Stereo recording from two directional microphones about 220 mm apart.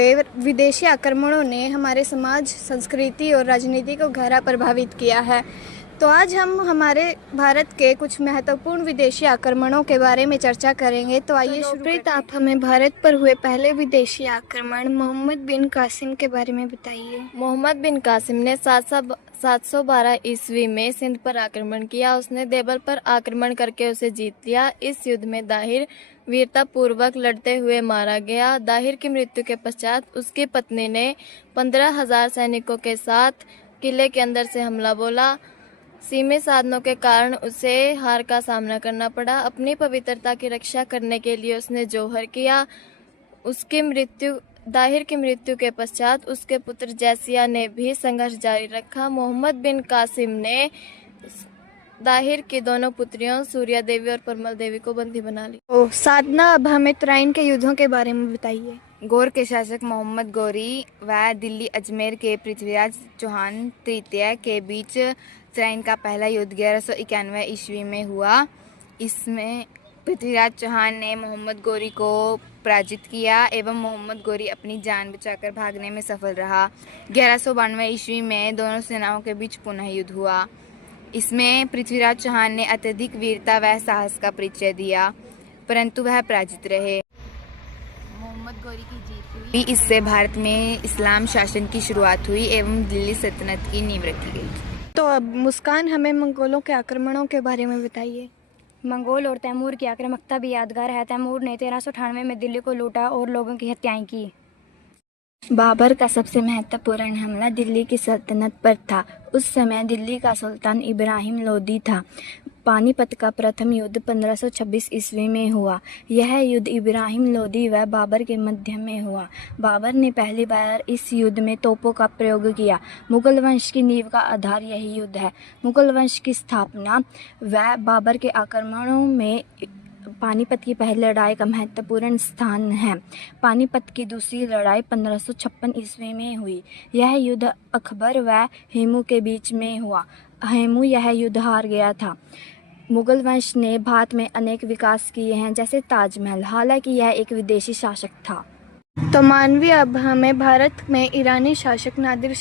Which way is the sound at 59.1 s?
40° left (ahead or behind).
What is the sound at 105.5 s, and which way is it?
Speech, 50° left (ahead or behind).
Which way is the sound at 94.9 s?
60° left (ahead or behind).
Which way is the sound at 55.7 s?
60° left (ahead or behind).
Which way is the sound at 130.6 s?
50° left (ahead or behind).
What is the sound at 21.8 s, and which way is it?
A woman's voice, 45° left (ahead or behind).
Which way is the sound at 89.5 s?
35° left (ahead or behind).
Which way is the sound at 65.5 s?
40° left (ahead or behind).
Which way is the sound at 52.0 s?
40° left (ahead or behind).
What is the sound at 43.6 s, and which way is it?
A woman's voice, 45° left (ahead or behind).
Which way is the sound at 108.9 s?
50° left (ahead or behind).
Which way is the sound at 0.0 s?
55° left (ahead or behind).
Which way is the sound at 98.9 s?
40° left (ahead or behind).